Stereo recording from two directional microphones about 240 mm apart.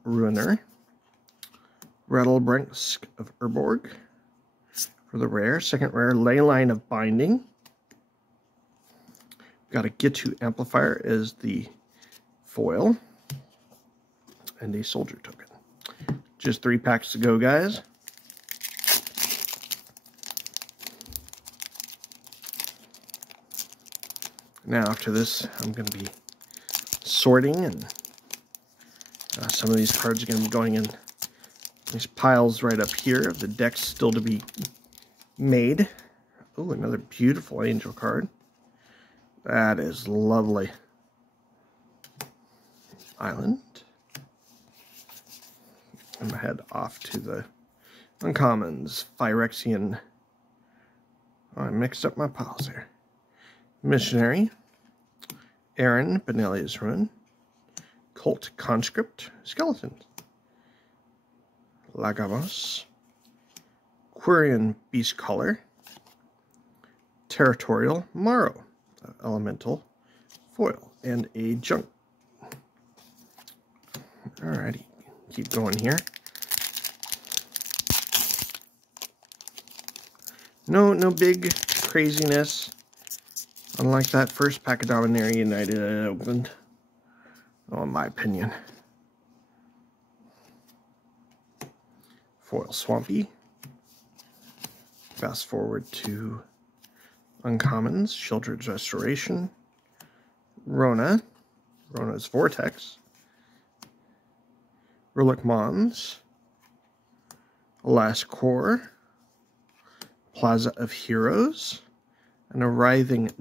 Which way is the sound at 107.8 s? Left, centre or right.
Centre.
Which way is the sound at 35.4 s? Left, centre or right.
Centre.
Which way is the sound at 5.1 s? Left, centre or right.
Centre.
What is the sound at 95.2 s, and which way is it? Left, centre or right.
Speech, centre.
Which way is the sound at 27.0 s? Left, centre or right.
Centre.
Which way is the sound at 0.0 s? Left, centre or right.
Centre.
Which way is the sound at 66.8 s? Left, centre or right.
Centre.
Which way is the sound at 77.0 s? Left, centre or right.
Centre.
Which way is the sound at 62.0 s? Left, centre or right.
Centre.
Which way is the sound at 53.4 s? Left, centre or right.
Centre.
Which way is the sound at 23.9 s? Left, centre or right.
Centre.